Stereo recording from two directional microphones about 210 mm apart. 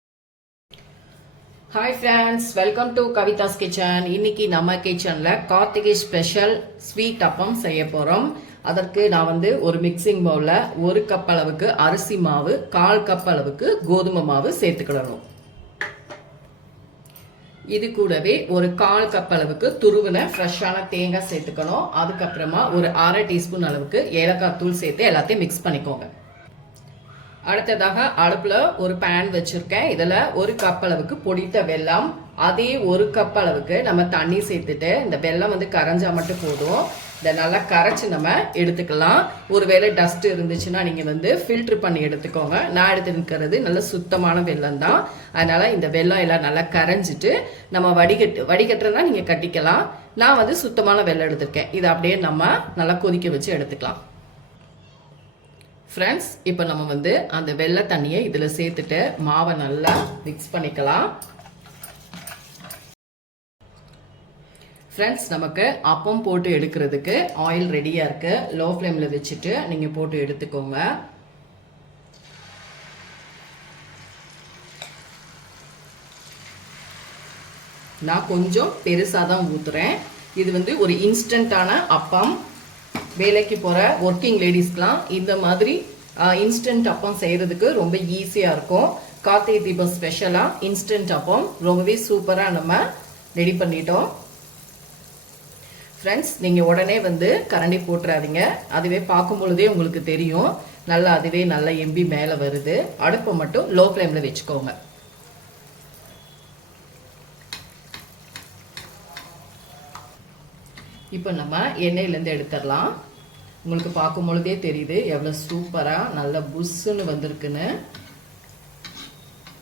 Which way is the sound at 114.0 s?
40° right (ahead or behind).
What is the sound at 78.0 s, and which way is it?
A woman's voice, 45° right (ahead or behind).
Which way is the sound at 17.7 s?
50° right (ahead or behind).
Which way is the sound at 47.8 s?
50° right (ahead or behind).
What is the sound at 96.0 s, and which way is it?
Speech, 45° right (ahead or behind).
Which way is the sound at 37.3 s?
40° right (ahead or behind).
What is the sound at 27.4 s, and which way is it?
Speech, 45° right (ahead or behind).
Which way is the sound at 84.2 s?
50° right (ahead or behind).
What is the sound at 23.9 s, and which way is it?
Speech, 45° right (ahead or behind).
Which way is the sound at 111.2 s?
40° right (ahead or behind).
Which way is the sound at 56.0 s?
50° right (ahead or behind).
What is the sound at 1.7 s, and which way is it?
A woman's voice, 40° right (ahead or behind).